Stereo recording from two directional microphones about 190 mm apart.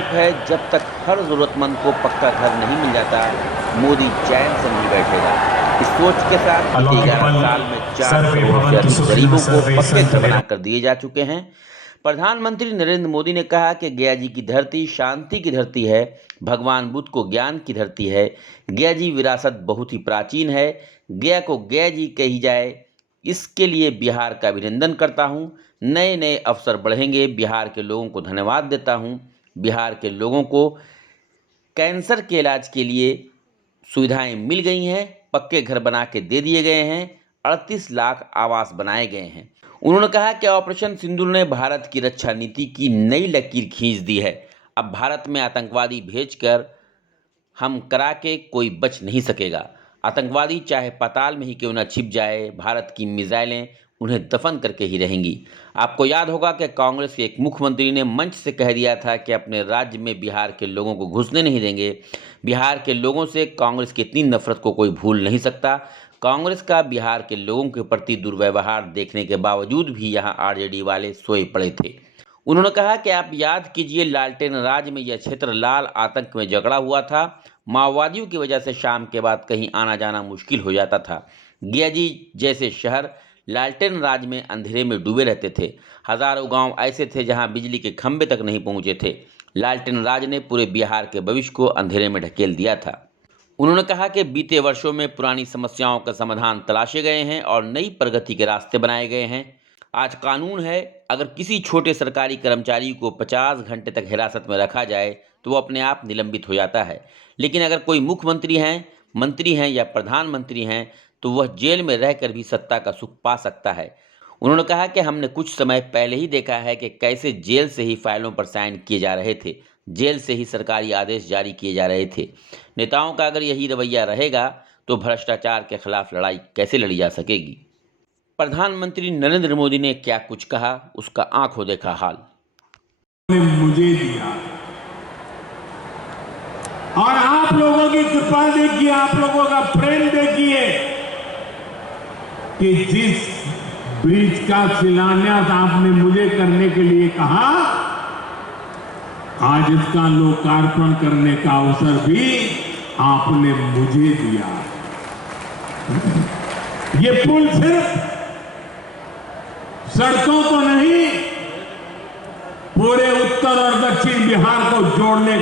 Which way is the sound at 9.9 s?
15° right (ahead or behind).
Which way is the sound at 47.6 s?
25° right (ahead or behind).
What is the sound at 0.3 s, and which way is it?
Speech, centre (ahead or behind).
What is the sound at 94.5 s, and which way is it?
A man's voice, 30° right (ahead or behind).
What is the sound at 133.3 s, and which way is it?
Speech, centre (ahead or behind).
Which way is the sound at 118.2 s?
25° right (ahead or behind).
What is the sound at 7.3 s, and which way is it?
A man's voice, centre (ahead or behind).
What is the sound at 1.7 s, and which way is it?
Speech, centre (ahead or behind).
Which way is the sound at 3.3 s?
Centre (ahead or behind).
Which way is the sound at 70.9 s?
20° right (ahead or behind).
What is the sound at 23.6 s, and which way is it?
Speech, 20° right (ahead or behind).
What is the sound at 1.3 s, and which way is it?
A man's voice, 20° right (ahead or behind).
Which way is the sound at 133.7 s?
Centre (ahead or behind).